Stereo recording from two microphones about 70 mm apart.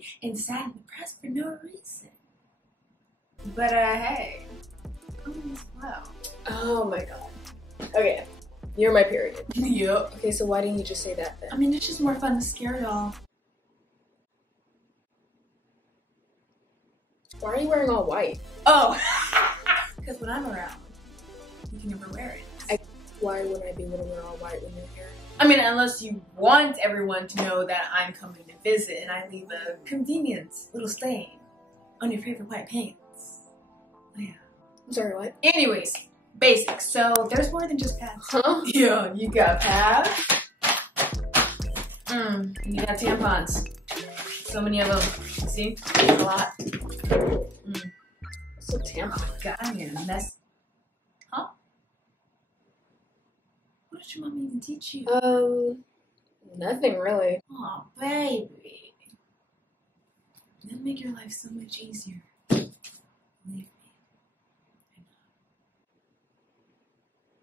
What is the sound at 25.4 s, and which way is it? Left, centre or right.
A woman's voice, right.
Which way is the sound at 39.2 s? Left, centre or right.
Right.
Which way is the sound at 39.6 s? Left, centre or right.
Right.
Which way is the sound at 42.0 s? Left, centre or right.
Centre.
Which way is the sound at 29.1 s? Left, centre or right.
Right.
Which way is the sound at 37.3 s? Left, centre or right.
Centre.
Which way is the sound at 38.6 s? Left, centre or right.
Right.